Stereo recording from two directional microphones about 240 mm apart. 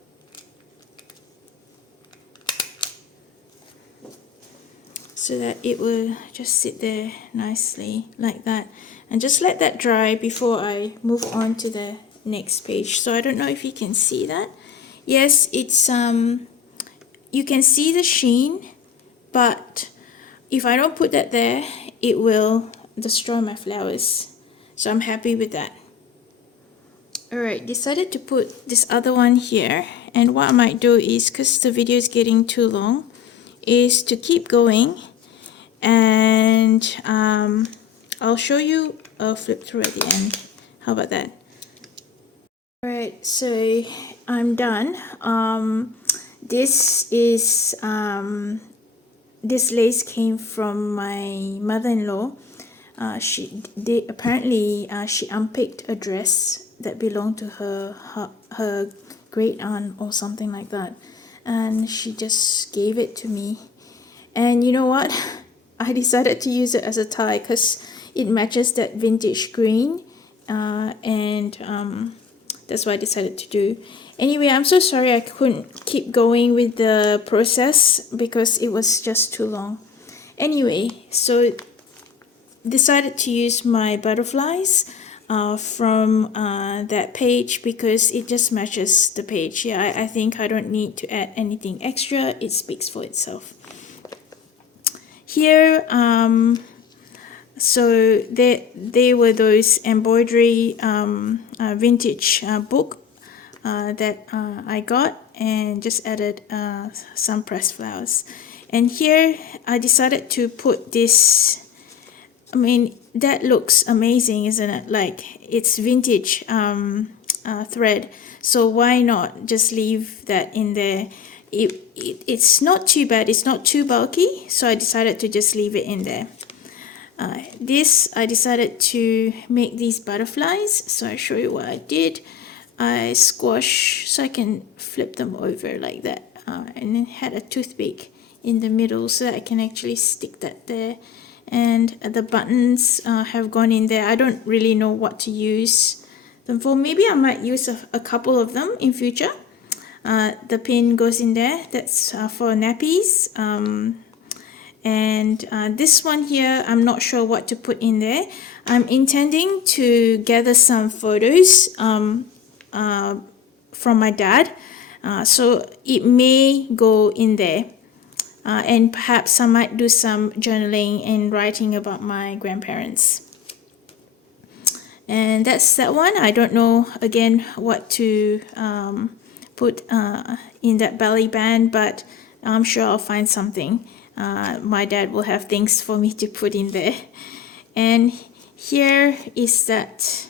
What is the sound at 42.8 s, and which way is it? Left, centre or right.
A woman's voice, centre.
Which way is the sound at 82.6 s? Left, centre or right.
Left.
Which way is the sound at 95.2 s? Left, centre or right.
Left.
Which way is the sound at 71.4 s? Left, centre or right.
Left.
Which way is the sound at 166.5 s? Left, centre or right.
Left.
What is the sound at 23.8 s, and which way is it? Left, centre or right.
Speech, left.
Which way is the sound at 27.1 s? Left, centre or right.
Centre.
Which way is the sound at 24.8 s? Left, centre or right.
Left.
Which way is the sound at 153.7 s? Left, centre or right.
Left.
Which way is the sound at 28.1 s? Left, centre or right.
Left.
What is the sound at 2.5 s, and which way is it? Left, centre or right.
Camera, centre.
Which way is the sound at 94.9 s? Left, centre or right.
Left.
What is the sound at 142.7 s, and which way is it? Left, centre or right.
A woman's voice, left.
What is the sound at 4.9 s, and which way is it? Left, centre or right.
Speech, left.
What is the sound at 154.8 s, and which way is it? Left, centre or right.
A woman's voice, left.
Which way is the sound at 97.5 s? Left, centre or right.
Left.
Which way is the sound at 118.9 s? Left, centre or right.
Left.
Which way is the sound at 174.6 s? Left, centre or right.
Left.